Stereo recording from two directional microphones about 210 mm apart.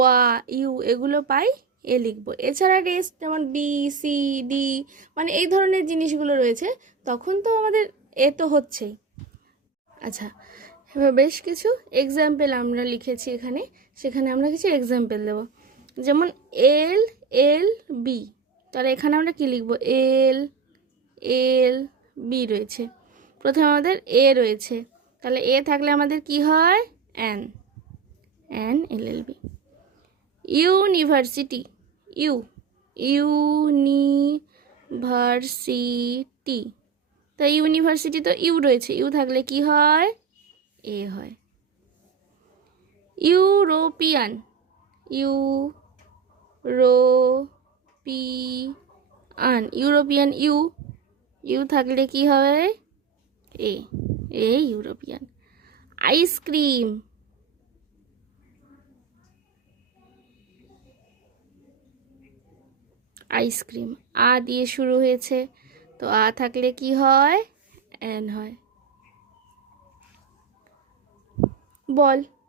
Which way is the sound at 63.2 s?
45° right (ahead or behind).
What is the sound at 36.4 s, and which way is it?
A woman's voice, 45° right (ahead or behind).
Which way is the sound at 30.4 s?
45° right (ahead or behind).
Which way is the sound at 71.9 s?
40° right (ahead or behind).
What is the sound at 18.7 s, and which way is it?
A woman's voice, 45° right (ahead or behind).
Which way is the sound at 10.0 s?
40° right (ahead or behind).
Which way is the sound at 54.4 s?
50° right (ahead or behind).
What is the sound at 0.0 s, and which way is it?
Speech, 45° right (ahead or behind).